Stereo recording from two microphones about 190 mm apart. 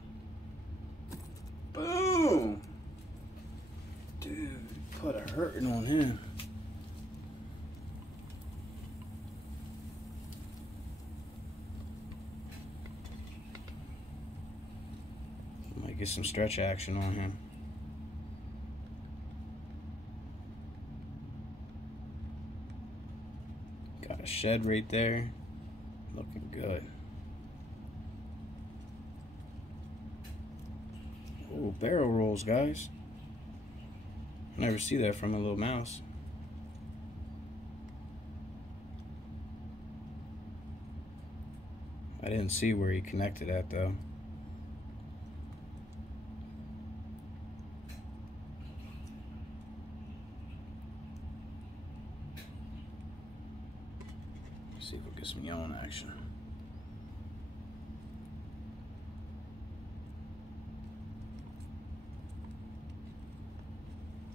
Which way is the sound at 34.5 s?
35° left (ahead or behind).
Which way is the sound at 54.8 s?
25° left (ahead or behind).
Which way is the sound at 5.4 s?
15° left (ahead or behind).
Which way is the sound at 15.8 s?
35° left (ahead or behind).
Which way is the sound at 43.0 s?
50° left (ahead or behind).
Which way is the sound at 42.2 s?
30° left (ahead or behind).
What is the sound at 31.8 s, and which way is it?
Speech, 35° left (ahead or behind).